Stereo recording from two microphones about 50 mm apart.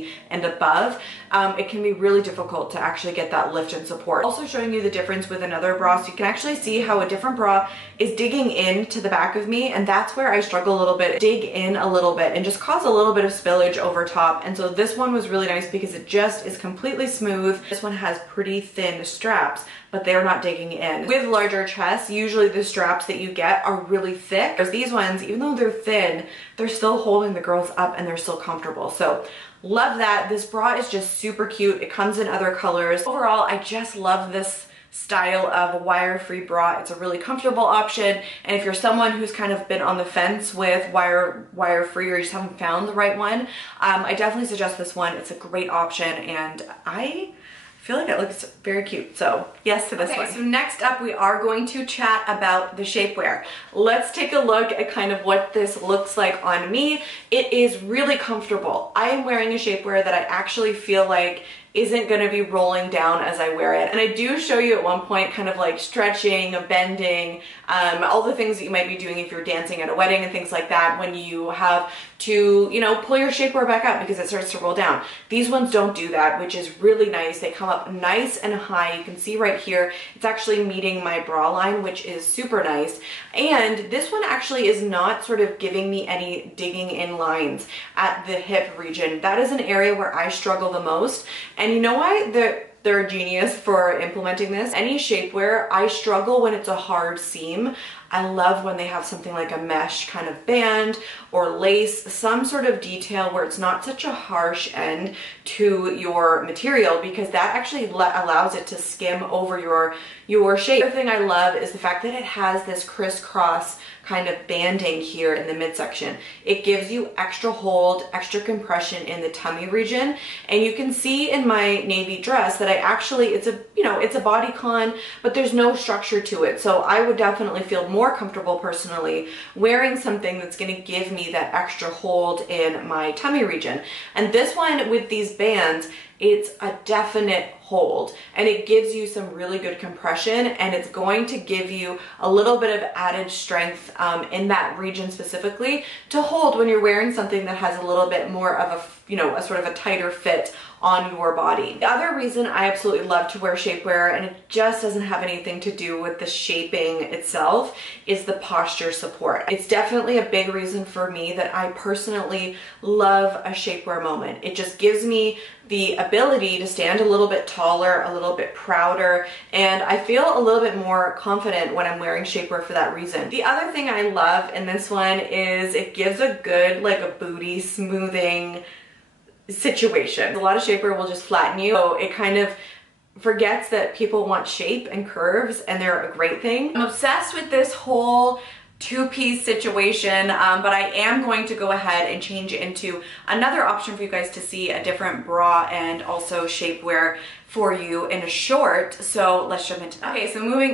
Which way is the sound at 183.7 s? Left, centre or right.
Right.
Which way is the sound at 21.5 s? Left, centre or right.
Right.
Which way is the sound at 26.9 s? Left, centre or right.
Right.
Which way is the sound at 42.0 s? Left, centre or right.
Centre.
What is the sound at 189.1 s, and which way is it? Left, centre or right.
Speech, centre.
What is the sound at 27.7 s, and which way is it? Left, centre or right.
Speech, right.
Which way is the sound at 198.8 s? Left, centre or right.
Centre.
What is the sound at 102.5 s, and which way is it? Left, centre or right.
Speech, centre.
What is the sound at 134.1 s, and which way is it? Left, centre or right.
Speech, centre.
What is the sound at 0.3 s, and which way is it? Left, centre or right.
Speech, centre.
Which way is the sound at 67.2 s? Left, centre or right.
Centre.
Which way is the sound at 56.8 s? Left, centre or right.
Centre.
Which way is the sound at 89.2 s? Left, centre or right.
Centre.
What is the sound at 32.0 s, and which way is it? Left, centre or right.
Speech, centre.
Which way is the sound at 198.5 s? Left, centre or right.
Centre.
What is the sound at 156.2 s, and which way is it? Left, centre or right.
A woman's voice, centre.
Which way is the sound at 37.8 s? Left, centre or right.
Centre.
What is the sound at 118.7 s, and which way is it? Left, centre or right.
Speech, centre.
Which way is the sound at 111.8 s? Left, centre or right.
Centre.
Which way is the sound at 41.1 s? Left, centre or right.
Right.